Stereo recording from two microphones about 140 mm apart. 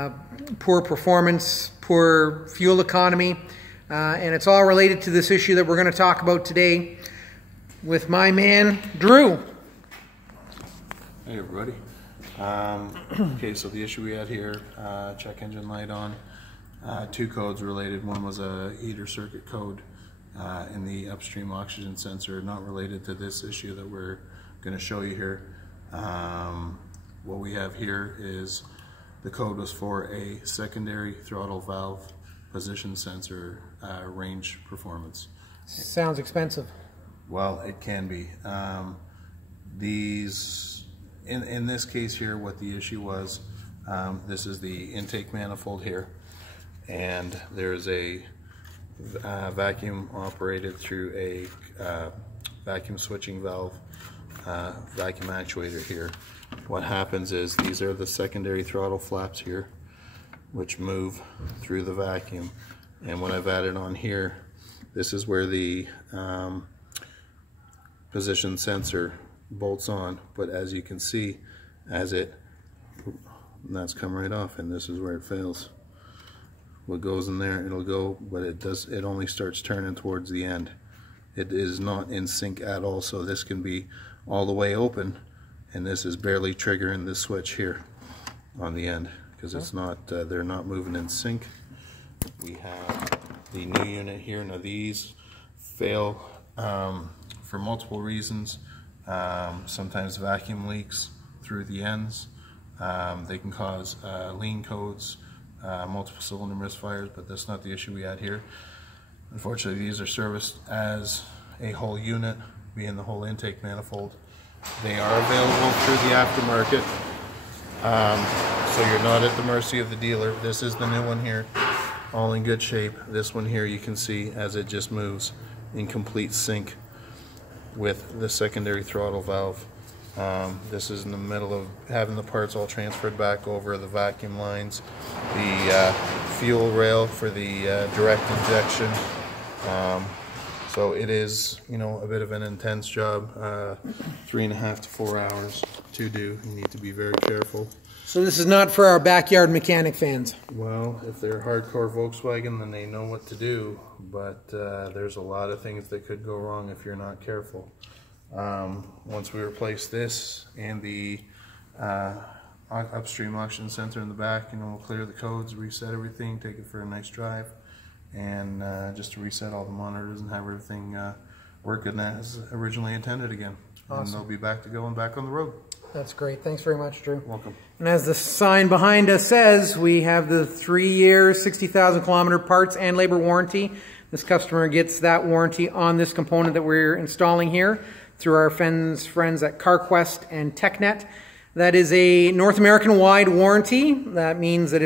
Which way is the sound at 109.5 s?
10° right (ahead or behind).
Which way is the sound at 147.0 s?
70° left (ahead or behind).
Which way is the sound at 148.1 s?
10° right (ahead or behind).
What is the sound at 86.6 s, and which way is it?
Speech, 5° right (ahead or behind).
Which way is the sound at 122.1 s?
15° left (ahead or behind).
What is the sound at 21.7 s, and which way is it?
Speech, 15° right (ahead or behind).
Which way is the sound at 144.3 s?
35° left (ahead or behind).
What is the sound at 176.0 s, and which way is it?
A man's voice, 30° left (ahead or behind).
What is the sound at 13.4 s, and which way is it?
Speech, 5° right (ahead or behind).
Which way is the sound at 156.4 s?
30° left (ahead or behind).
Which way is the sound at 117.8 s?
5° left (ahead or behind).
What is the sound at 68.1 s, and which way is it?
A man's voice, 15° right (ahead or behind).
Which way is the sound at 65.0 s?
10° right (ahead or behind).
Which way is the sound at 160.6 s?
15° right (ahead or behind).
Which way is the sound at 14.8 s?
15° right (ahead or behind).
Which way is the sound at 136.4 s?
Centre (ahead or behind).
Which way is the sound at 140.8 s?
10° left (ahead or behind).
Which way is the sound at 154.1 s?
30° left (ahead or behind).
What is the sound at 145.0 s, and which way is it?
Speech, 25° left (ahead or behind).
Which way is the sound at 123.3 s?
5° left (ahead or behind).